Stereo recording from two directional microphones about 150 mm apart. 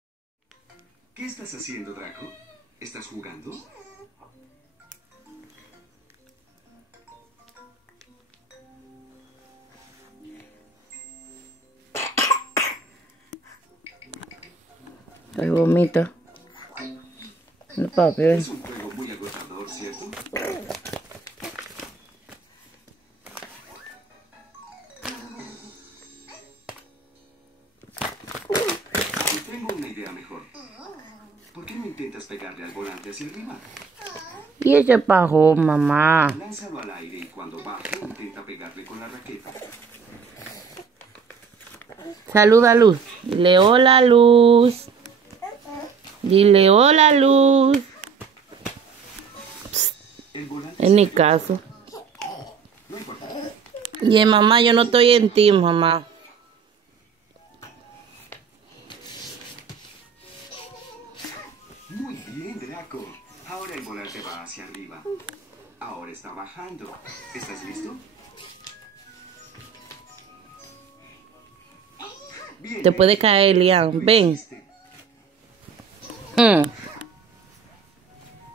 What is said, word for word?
¿Qué estás haciendo, Draco? ¿Estás jugando? Ay, vomita. No, papi, ven. Es un juego muy agotador, ¿cierto? Tengo una idea mejor. ¿Por qué no intentas pegarle al volante hacia arriba? Y ese pajo, mamá. Lánzalo al aire y cuando baje intenta pegarle con la raqueta. Saluda a Luz. Dile hola, Luz. Dile hola, Luz. Psst. En mi caso. No importa. Y mamá, yo no estoy en ti, mamá. Muy bien, Draco. Ahora el volante va hacia arriba. Ahora está bajando. ¿Estás listo? Bien, te puede caer, Liam. Ven. Mm.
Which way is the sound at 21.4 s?
5° right (ahead or behind).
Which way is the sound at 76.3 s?
10° right (ahead or behind).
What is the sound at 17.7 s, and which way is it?
Speech, 10° left (ahead or behind).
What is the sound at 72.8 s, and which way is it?
Speech, 40° right (ahead or behind).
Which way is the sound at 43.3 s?
35° right (ahead or behind).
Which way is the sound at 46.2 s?
40° right (ahead or behind).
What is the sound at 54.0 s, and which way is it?
Speech, 30° right (ahead or behind).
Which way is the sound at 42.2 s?
20° right (ahead or behind).